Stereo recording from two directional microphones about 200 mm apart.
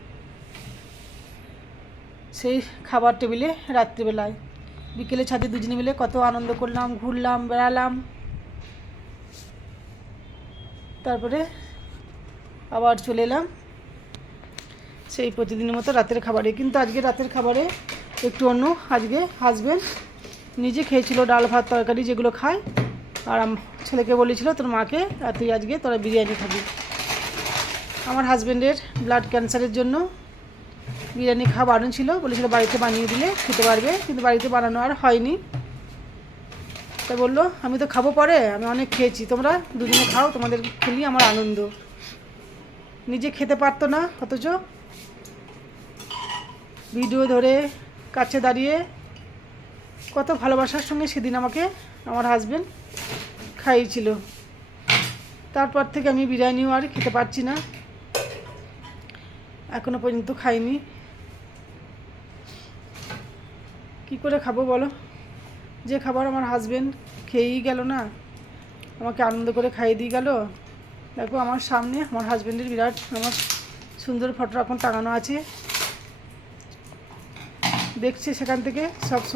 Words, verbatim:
সেই খাবার টেবিলে রাত্রিবেলায় বিকেলে ছাদে দুজনে মিলে কত আনন্দ করলাম, ঘুরলাম, বেড়ালাম। তারপরে আবার চলে এলাম সেই প্রতিদিনের মতো রাতের খাবারে। কিন্তু আজকে রাতের খাবারে একটু অন্য। আজকে হাজব্যান্ড নিজে খেয়েছিল ডাল ভাত তরকারি যেগুলো খায়, আর ছেলেকে বলেছিল তোর মাকে আর তুই আজকে তোরা বিরিয়ানি খাবি। আমার হাজব্যান্ডের ব্লাড ক্যান্সারের জন্য বিরিয়ানি খাওয়া বারণ ছিল, বলেছিল বাড়িতে বানিয়ে দিলে খেতে পারবে, কিন্তু বাড়িতে বানানো আর হয়নি। তা বললো আমি তো খাবো পরে, আমি অনেক খেয়েছি, তোমরা দুজনে খাও, তোমাদের খেলি আমার আনন্দ। নিজে খেতে পারতো না, অথচ ভিডিও ধরে কাছে দাঁড়িয়ে কত ভালোবাসার সঙ্গে সেদিন আমাকে আমার হাজব্যান্ড খাইয়েছিল। তারপর থেকে আমি বিরিয়ানিও আর খেতে পারছি না, এখনো পর্যন্ত খাইনি। কি করে খাবো বলো? যে খাবার আমার হাজব্যান্ড খেয়েই গেল না, আমাকে আনন্দ করে খাইয়ে দিয়ে গেল। দেখো আমার সামনে আমার হাজব্যান্ডের বিরাট আমার সুন্দর ফটো এখন টাঙানো আছে, দেখছে সেখান থেকে সব।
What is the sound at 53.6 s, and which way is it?
Speech, 5° right (ahead or behind).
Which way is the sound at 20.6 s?
Centre (ahead or behind).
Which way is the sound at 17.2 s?
30° right (ahead or behind).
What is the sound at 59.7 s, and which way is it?
A woman's voice, centre (ahead or behind).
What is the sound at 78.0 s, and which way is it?
A woman's voice, 5° right (ahead or behind).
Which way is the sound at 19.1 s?
25° right (ahead or behind).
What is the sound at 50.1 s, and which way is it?
Speech, centre (ahead or behind).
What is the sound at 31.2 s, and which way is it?
Speech, centre (ahead or behind).